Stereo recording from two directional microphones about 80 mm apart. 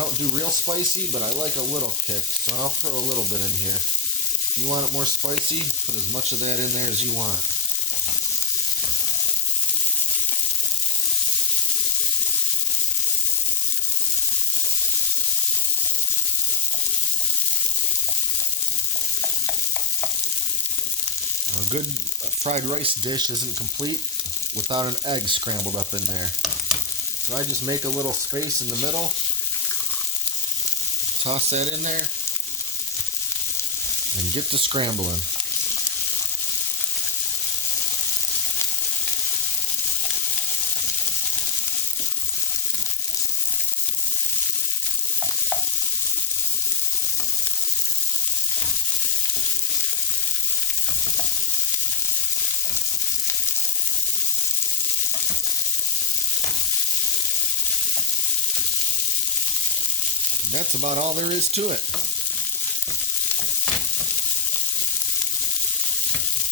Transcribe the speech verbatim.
I don't do real spicy, but I like a little kick, so I'll throw a little bit in here. If you want it more spicy, put as much of that in there as you want. A good fried rice dish isn't complete without an egg scrambled up in there. So I just make a little space in the middle, toss that in there, and get to scrambling. And that's about all there is to it.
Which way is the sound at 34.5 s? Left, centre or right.
Right.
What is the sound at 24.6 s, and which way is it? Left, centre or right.
Frying, right.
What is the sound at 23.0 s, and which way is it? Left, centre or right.
Speech, right.